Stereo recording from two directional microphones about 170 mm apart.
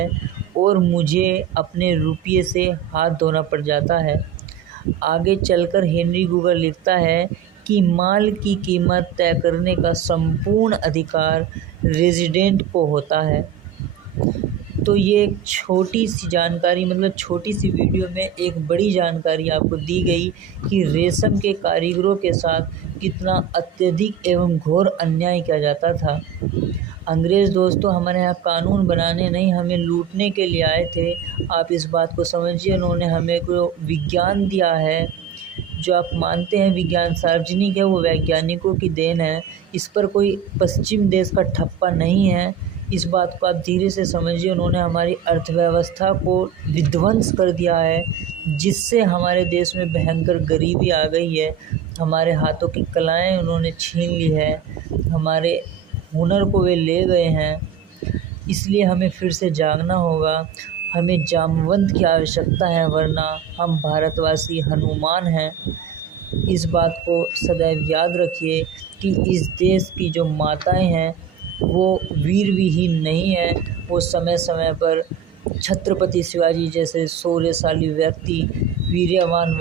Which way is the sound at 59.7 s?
40° right (ahead or behind).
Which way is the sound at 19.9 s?
45° right (ahead or behind).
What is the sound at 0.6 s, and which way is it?
Speech, 55° right (ahead or behind).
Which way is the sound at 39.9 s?
40° right (ahead or behind).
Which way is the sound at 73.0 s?
40° right (ahead or behind).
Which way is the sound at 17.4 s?
15° right (ahead or behind).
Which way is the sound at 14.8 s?
50° right (ahead or behind).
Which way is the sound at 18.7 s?
40° right (ahead or behind).